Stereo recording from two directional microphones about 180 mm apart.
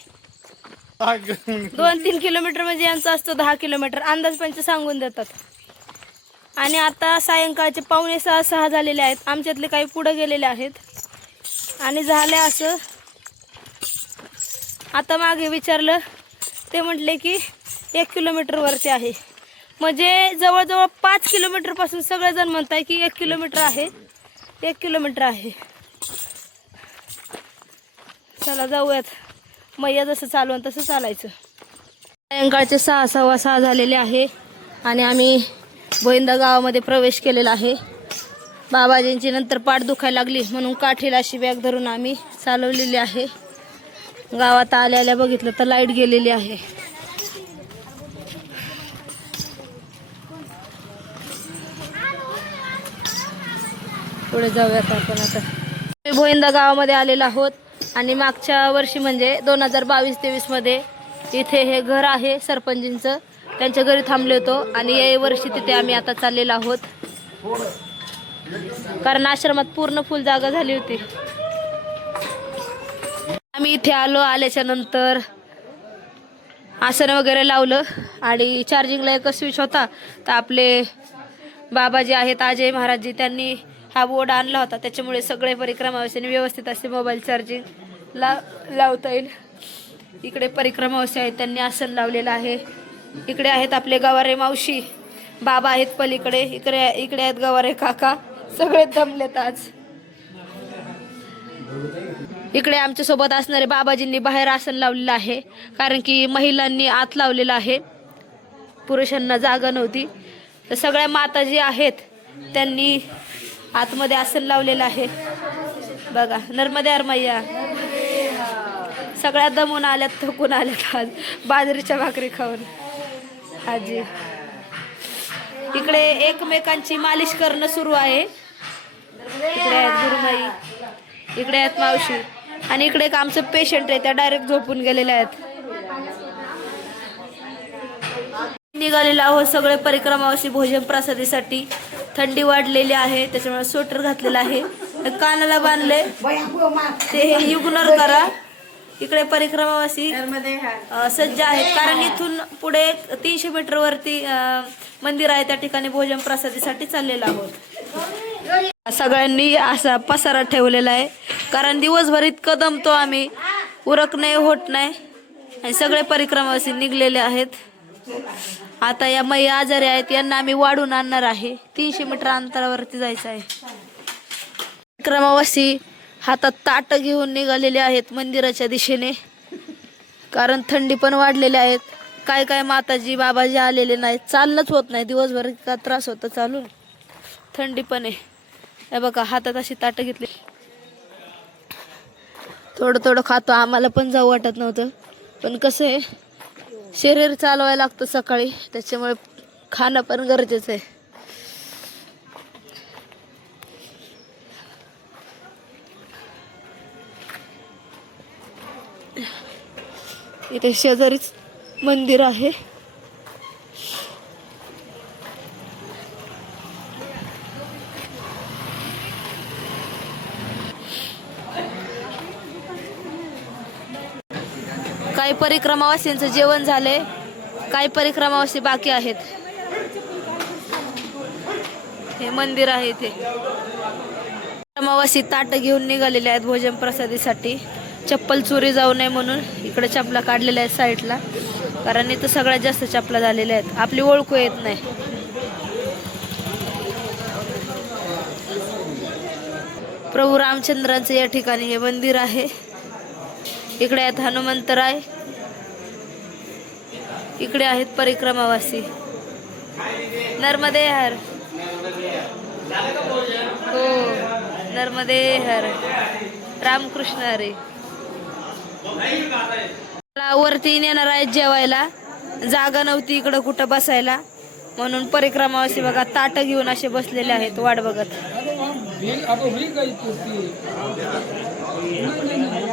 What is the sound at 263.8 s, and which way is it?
A man's voice, 15° right (ahead or behind).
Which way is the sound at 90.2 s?
15° left (ahead or behind).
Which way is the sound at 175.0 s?
Centre (ahead or behind).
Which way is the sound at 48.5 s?
40° right (ahead or behind).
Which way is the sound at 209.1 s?
30° right (ahead or behind).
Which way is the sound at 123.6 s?
Centre (ahead or behind).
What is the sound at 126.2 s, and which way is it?
A woman's voice, 30° left (ahead or behind).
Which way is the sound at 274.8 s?
Centre (ahead or behind).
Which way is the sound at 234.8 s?
25° left (ahead or behind).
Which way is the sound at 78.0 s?
20° right (ahead or behind).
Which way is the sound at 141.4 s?
5° left (ahead or behind).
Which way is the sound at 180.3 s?
10° right (ahead or behind).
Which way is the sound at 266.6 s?
5° right (ahead or behind).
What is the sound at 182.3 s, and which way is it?
Speech, 10° right (ahead or behind).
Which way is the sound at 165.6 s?
5° left (ahead or behind).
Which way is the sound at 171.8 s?
20° right (ahead or behind).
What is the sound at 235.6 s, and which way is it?
A woman's voice, 15° left (ahead or behind).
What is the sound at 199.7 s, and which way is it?
Speech, 30° right (ahead or behind).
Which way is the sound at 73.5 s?
20° left (ahead or behind).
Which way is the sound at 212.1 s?
40° right (ahead or behind).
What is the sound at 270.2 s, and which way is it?
Speech, 25° left (ahead or behind).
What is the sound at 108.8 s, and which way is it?
A man's voice, 10° right (ahead or behind).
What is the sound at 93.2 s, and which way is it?
A woman's voice, centre (ahead or behind).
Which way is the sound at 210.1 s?
40° right (ahead or behind).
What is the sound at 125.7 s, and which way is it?
A woman's voice, 15° left (ahead or behind).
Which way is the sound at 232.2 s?
5° right (ahead or behind).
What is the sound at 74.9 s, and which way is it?
A woman's voice, 15° right (ahead or behind).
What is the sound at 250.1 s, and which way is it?
Speech, 15° left (ahead or behind).